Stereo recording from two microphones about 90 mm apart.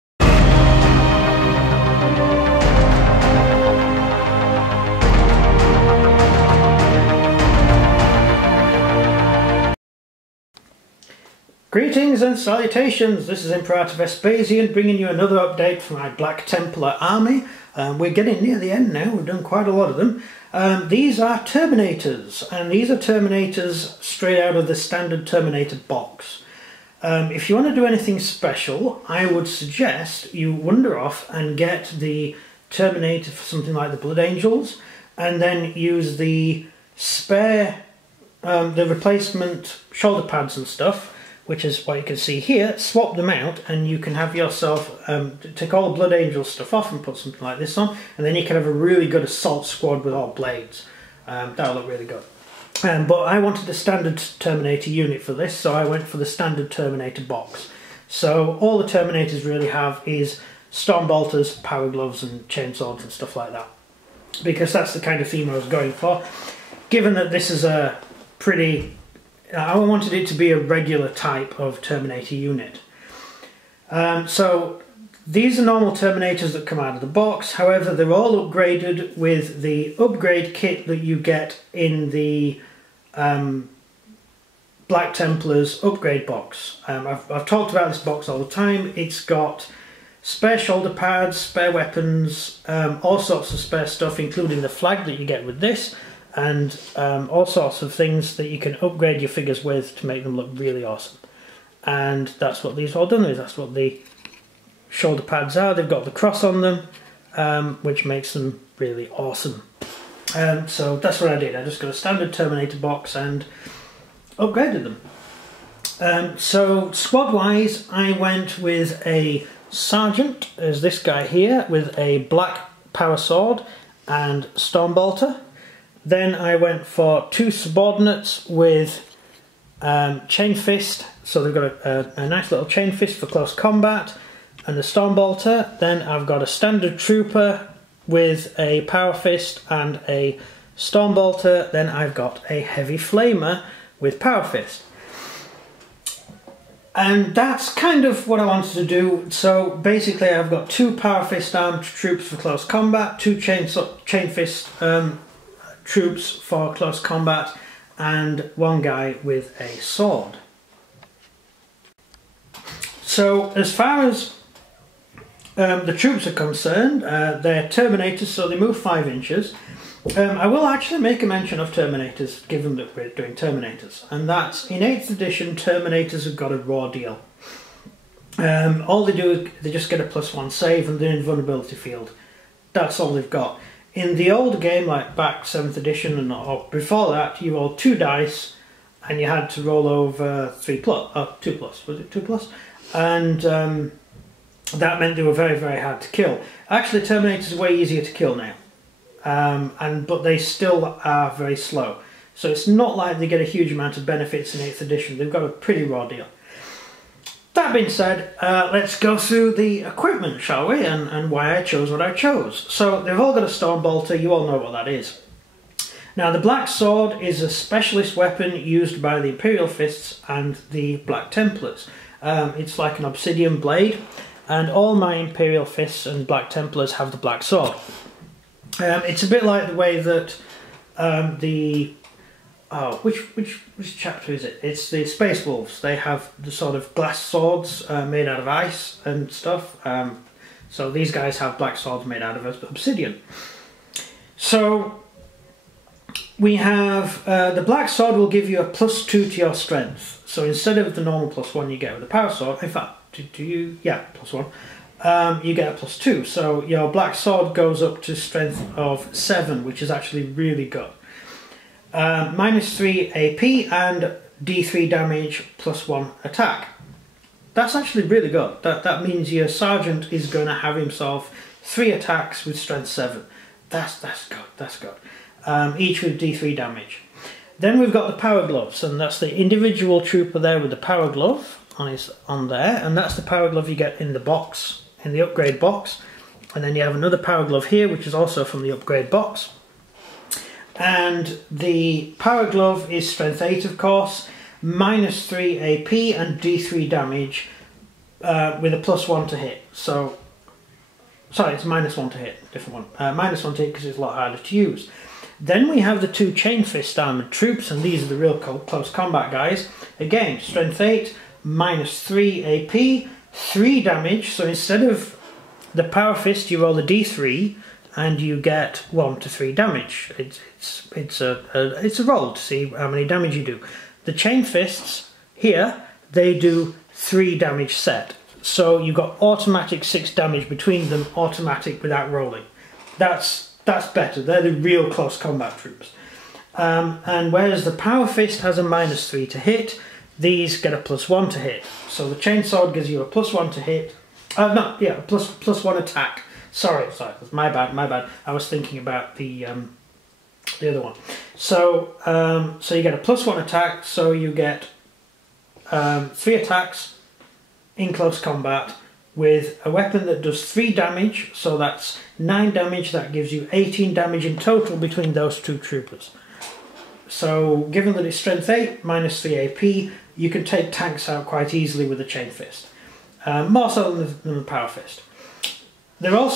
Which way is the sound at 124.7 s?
40° left (ahead or behind).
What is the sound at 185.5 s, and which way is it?
Speech, 5° left (ahead or behind).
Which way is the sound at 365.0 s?
45° left (ahead or behind).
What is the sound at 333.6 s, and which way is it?
Speech, centre (ahead or behind).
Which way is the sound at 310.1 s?
10° left (ahead or behind).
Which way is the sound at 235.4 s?
Centre (ahead or behind).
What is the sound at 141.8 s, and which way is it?
Speech, 25° left (ahead or behind).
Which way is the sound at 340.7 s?
5° left (ahead or behind).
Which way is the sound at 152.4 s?
10° left (ahead or behind).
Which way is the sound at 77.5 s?
15° left (ahead or behind).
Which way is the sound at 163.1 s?
Centre (ahead or behind).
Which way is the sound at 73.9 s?
5° left (ahead or behind).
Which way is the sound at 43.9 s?
5° left (ahead or behind).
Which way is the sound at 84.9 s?
5° left (ahead or behind).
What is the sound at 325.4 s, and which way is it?
Speech, 35° left (ahead or behind).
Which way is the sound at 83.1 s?
5° right (ahead or behind).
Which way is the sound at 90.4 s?
10° left (ahead or behind).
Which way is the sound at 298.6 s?
5° left (ahead or behind).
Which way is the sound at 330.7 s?
10° left (ahead or behind).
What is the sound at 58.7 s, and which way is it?
Speech, 15° left (ahead or behind).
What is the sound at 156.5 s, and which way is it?
Speech, 30° left (ahead or behind).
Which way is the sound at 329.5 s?
50° left (ahead or behind).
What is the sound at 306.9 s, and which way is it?
Speech, 35° left (ahead or behind).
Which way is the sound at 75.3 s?
10° left (ahead or behind).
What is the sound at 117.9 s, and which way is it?
Speech, 30° left (ahead or behind).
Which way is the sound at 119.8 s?
35° left (ahead or behind).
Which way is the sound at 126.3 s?
35° left (ahead or behind).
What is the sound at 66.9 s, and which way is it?
Speech, 20° left (ahead or behind).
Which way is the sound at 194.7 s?
5° right (ahead or behind).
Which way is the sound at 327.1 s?
20° left (ahead or behind).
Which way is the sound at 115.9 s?
35° left (ahead or behind).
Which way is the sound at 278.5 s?
50° left (ahead or behind).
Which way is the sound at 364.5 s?
10° left (ahead or behind).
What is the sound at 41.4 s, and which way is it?
Speech, 35° left (ahead or behind).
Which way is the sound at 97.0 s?
40° left (ahead or behind).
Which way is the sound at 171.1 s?
10° right (ahead or behind).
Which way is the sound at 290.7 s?
Centre (ahead or behind).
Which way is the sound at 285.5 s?
30° left (ahead or behind).